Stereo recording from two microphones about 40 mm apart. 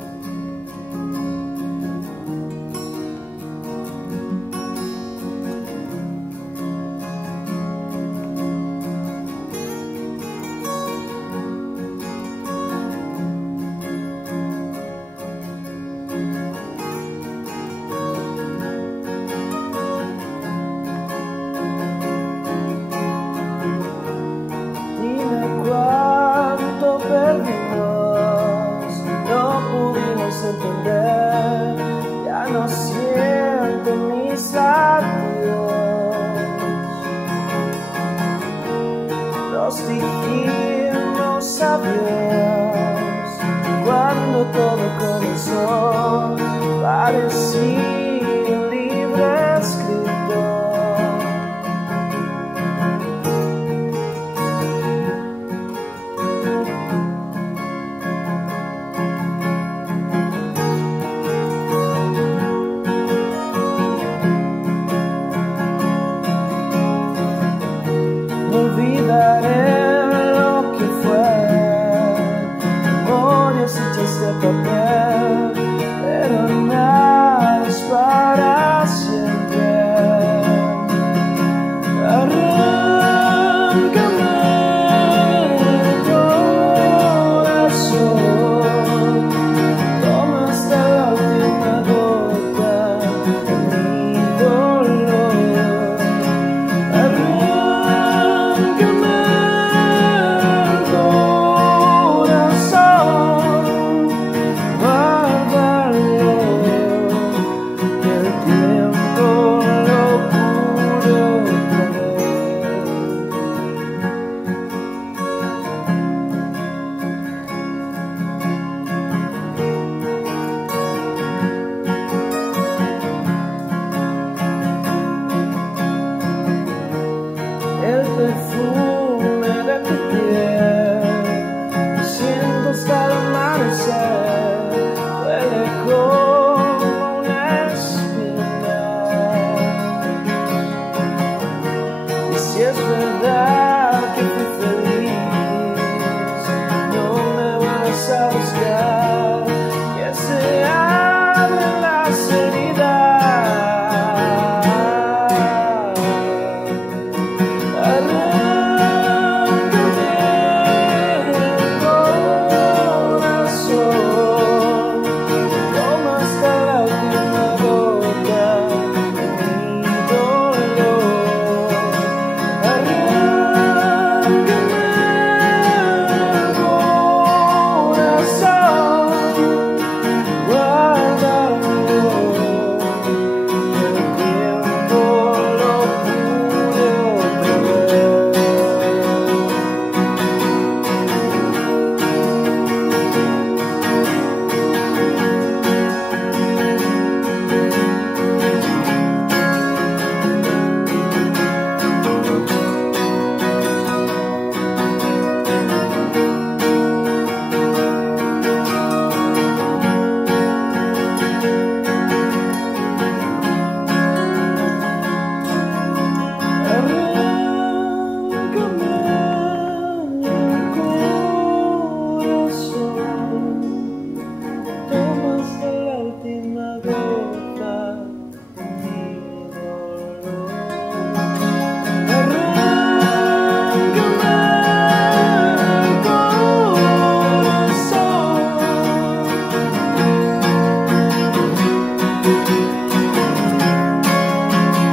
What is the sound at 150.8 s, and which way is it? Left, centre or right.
Music, left.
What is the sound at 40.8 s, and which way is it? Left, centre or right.
Music, left.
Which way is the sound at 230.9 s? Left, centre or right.
Left.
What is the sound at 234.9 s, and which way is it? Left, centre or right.
Music, centre.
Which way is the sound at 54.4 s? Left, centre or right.
Left.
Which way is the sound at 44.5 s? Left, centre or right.
Left.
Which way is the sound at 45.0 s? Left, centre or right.
Right.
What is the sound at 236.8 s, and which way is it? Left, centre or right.
Music, centre.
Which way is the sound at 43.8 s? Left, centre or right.
Left.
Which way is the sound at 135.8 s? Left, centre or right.
Left.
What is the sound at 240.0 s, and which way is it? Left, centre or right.
Music, left.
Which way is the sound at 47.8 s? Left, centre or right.
Left.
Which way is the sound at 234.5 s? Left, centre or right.
Left.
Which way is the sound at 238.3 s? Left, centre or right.
Left.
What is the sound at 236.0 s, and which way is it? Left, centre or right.
Music, left.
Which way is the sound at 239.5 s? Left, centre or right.
Centre.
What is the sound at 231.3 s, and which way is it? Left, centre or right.
Music, left.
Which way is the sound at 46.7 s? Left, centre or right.
Left.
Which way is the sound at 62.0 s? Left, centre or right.
Left.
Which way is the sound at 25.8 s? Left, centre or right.
Left.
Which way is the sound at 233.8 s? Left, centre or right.
Centre.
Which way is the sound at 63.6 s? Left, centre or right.
Left.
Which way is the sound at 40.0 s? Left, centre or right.
Centre.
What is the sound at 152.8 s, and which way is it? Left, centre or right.
Music, centre.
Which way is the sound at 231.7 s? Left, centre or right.
Left.